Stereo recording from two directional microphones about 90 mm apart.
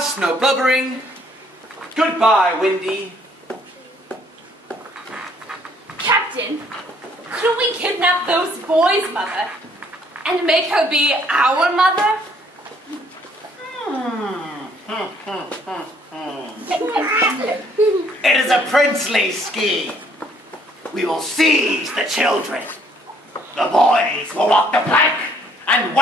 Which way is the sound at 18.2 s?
Centre (ahead or behind).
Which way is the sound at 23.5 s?
5° left (ahead or behind).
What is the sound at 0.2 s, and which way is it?
A man's voice, 5° right (ahead or behind).